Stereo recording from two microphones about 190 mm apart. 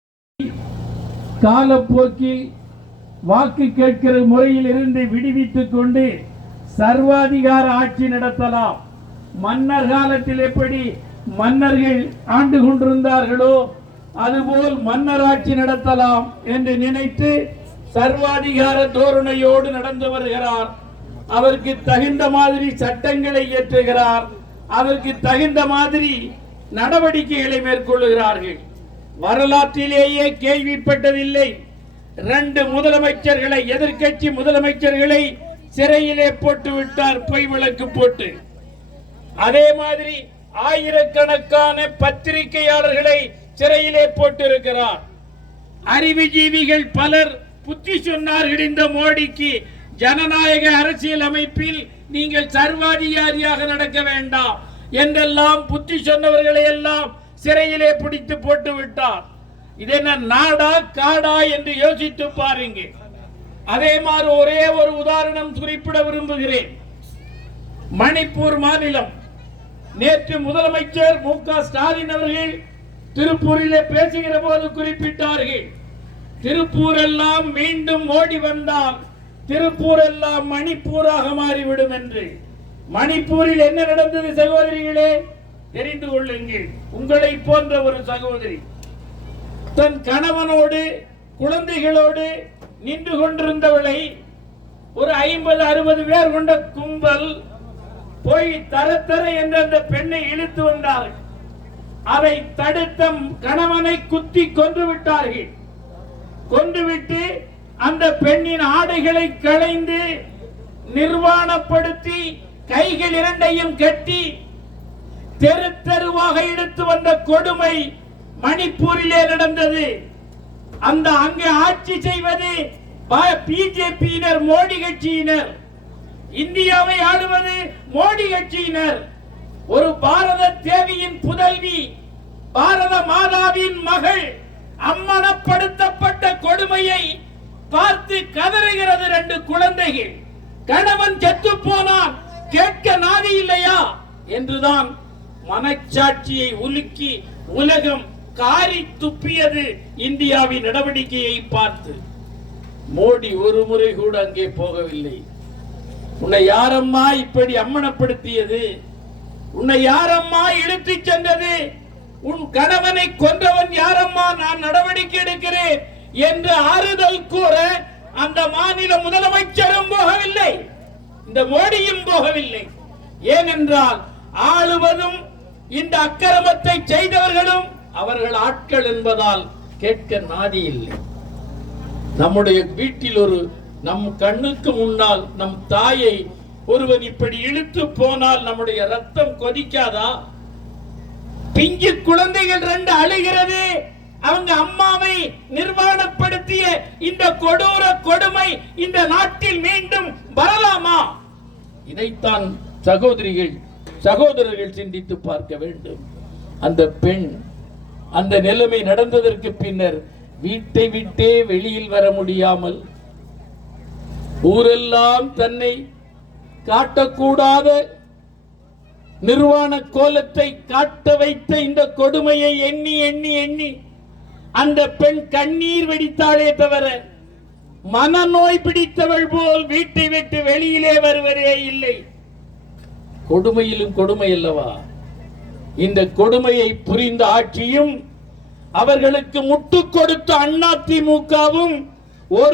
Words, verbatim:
காலப்போக்கில் வாக்கு கேட்கிற முறையில் இருந்து விடுவித்துக் கொண்டு சர்வாதிகார ஆட்சி நடத்தலாம். மன்னர் காலத்தில் எப்படி மன்னர்கள் ஆண்டு கொண்டிருந்தார்களோ அதுபோல் மன்னர் ஆட்சி நடத்தலாம் என்று நினைத்து சர்வாதிகார தோரணையோடு நடந்து வருகிறார். அவருக்கு தகுந்த மாதிரி சட்டங்களை இயற்றுகிறார். அதற்கு தகுந்த மாதிரி நடவடிக்கைகளை மேற்கொள்கிறார்கள். வரலாற்றிலேயே கேள்விப்பட்டதில்லை. ரெண்டு முதலமைச்சர்களை, எதிர்க்கட்சி முதலமைச்சர்களை சிறையிலே போட்டு விட்டார், பொய் வழக்கு போட்டு. அதே மாதிரி ஆயிரக்கணக்கான பத்திரிகையாளர்களை சிறையிலே போட்டிருக்கிறார். அறிவுஜீவிகள் பலர் புத்தி சொன்னார்கள் இந்த மோடிக்கு, ஜனநாயக அரசியல் அமைப்பில் நீங்கள் சர்வாதிகாரியாக நடக்க வேண்டாம் என்றெல்லாம் புத்தி சொன்னவர்களை எல்லாம் சிறையிலே பிடித்து போட்டு விட்டார். இது என்ன நாடா காடா என்று யோசித்து பாருங்க. அதே மாதிரி ஒரே ஒரு உதாரணம் குறிப்பிட விரும்புகிறேன். மணிப்பூர் மாநிலம், நேற்று முதலமைச்சர் மு க ஸ்டாலின் அவர்கள் திருப்பூரிலே பேசுகிற போது குறிப்பிட்டார்கள், திருப்பூர் எல்லாம் மீண்டும் மோடி வந்தால் திருப்பூர் எல்லாம் மணிப்பூராக மாறிவிடும் என்று. மணிப்பூரில் என்ன நடந்தது சகோதரிகளே தெரிந்து கொள்ளுங்கள். உங்களை போன்ற ஒரு சகோதரி தன் கணவனோடு குழந்தைகளோடு நின்று கொண்டிருந்தவளை ஒரு ஐம்பது அறுபது பேர் கொண்ட கும்பல் போய் தர தர என்ற அந்த பெண்ணை இழுத்து வந்தார்கள். அதை தடுத்த கணவனை குத்தி கொன்று விட்டார்கள். கொன்றுவிட்டு அந்த பெண்ணின் ஆடைகளை களைந்து நிர்வாணப்படுத்தி கைகள் இரண்டையும் கட்டி தெரு தெருவாக இழுத்து வந்த கொடுமை மணிப்பூரிலே நடந்தது. அந்த அங்கே ஆட்சி செய்வது பிஜேபியினர், மோடி கட்சியினர். இந்தியாவை ஆளுவது மோடி கட்சியினர். ஒரு பாரத தேவியின் புதல்வி, பாரத மாதாவின் மகள் அம்மனப்படுத்தப்பட்ட கொடுமையை பார்த்து கதறுகிறது ரெண்டு குழந்தைகள். கணவன் செத்து போனான், கேட்க நாதி இல்லையா என்றுதான் மனச்சாட்சியை உலுக்கி உலகம் காரி துப்பியது இந்தியாவின் நடவடிக்கையை பார்த்து. மோடி ஒரு முறை கூட அங்கே போகவில்லை. உன்னை யாரம்மா இப்படி அம்மனப்படுத்தியது? உன்னை யாரம்மா இழுத்து சென்றது? உன் கணவனை கொன்றவன் யாரம்மா? நான் நடவடிக்கை எடுக்கிறேன் என்று ஆறுதல் கூற அந்த மாநில முதலமைச்சரும் போகவில்லை, இந்த மோடியும் போகவில்லை. ஏனென்றால் ஆளுவதும் இந்த அக்கிரமத்தை செய்தவர்களும் அவர்கள் ஆட்கள் என்பதால் கேட்க நாதி இல்லை. நம்முடைய வீட்டில் ஒரு நம் கண்ணுக்கு முன்னால் நம் தாயை ஒருவன் இப்படி இழுத்து போனால் நம்முடைய ரத்தம் கொதிக்காதா? பிஞ்சு குழந்தைகள் ரெண்டு அழுகிறது. அவங்க அம்மாவை நிர்வாணப்படுத்திய இந்த கொடூர கொடுமை இந்த நாட்டில் மீண்டும் வரலாமா? இதைத்தான் சகோதரிகள் சகோதரர்கள் சிந்தித்து பார்க்க வேண்டும். அந்த பெண் அந்த நிலைமை நடந்ததற்கு பின்னர் வீட்டை விட்டே வெளியில் வர முடியாமல் ஊரெல்லாம் தன்னை காட்டக்கூடாத நிர்வாண கோலத்தை காட்ட வைத்த இந்த கொடுமையை எண்ணி எண்ணி எண்ணி அந்த பெண் கண்ணீர் வெடித்தாளே தவிர மனநோய் பிடித்தவள் போல் வீட்டை விட்டு வெளியிலே வருவதே இல்லை. கொடுமையிலும் கொடுமை அல்லவா? இந்த கொடுமையை புரிந்த ஆட்சியும் அவர்களுக்கு முட்டு கொடுத்த அண்ணா திமுகவும் ஒரு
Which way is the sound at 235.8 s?
25° left (ahead or behind).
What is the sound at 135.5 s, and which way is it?
A man's voice, 40° left (ahead or behind).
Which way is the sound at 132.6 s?
45° left (ahead or behind).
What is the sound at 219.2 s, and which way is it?
Speech, 30° left (ahead or behind).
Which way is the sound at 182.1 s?
45° left (ahead or behind).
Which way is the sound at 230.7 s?
20° left (ahead or behind).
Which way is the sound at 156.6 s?
45° left (ahead or behind).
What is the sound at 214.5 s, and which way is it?
Speech, 25° left (ahead or behind).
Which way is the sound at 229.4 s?
30° left (ahead or behind).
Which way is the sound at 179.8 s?
40° left (ahead or behind).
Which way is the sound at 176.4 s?
40° left (ahead or behind).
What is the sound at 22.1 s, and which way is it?
A man's voice, 20° right (ahead or behind).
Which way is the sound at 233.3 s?
30° left (ahead or behind).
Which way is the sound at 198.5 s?
40° left (ahead or behind).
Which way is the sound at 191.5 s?
40° left (ahead or behind).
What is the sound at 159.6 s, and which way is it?
A man's voice, 40° left (ahead or behind).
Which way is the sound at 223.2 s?
30° left (ahead or behind).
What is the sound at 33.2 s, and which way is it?
A man's voice, 5° left (ahead or behind).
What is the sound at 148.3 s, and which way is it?
A man's voice, 40° left (ahead or behind).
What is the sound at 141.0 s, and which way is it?
A man's voice, 40° left (ahead or behind).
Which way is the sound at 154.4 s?
40° left (ahead or behind).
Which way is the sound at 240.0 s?
30° left (ahead or behind).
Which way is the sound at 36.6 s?
30° left (ahead or behind).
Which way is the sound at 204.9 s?
35° left (ahead or behind).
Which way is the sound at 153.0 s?
40° left (ahead or behind).